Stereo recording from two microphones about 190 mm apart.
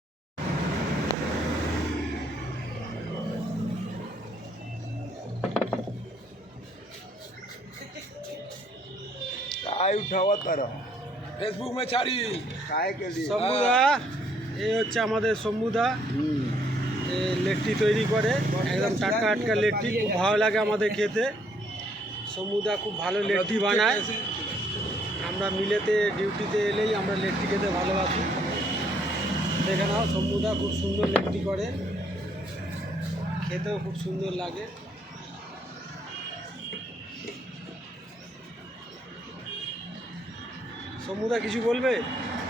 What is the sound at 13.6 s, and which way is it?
Speech, 5° left (ahead or behind).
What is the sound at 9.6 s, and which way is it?
Speech, 35° left (ahead or behind).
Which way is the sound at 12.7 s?
50° left (ahead or behind).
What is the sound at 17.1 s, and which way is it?
Speech, centre (ahead or behind).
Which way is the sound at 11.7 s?
30° left (ahead or behind).